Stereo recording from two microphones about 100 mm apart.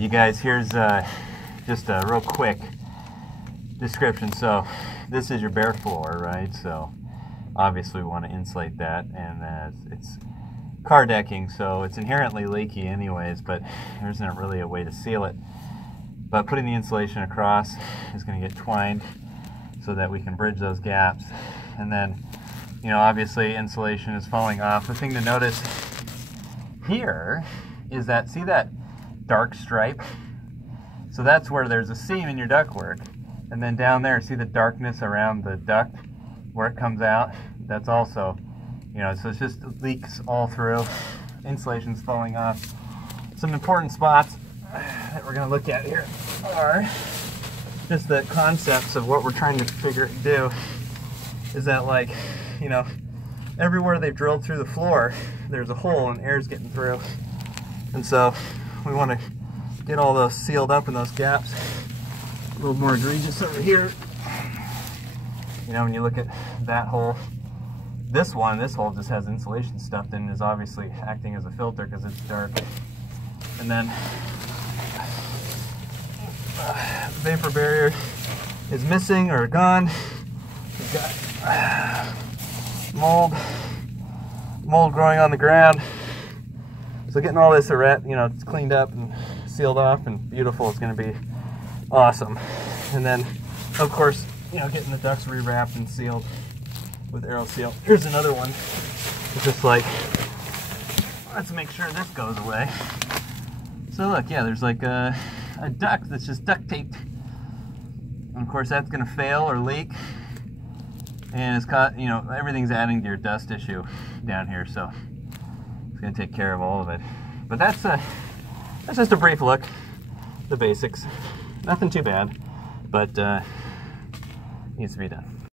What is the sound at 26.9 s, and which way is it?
Speech, 5° right (ahead or behind).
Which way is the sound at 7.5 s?
5° left (ahead or behind).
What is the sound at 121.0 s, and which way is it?
Speech, 50° right (ahead or behind).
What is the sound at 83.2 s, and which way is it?
Speech, centre (ahead or behind).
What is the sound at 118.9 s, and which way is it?
Speech, 35° right (ahead or behind).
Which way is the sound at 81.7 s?
5° right (ahead or behind).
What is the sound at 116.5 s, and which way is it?
Speech, 20° right (ahead or behind).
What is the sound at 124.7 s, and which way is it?
Speech, 20° right (ahead or behind).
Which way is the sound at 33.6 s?
15° right (ahead or behind).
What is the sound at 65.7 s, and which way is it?
Speech, 25° right (ahead or behind).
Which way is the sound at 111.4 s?
Centre (ahead or behind).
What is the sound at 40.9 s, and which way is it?
Speech, 25° left (ahead or behind).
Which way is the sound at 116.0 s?
5° right (ahead or behind).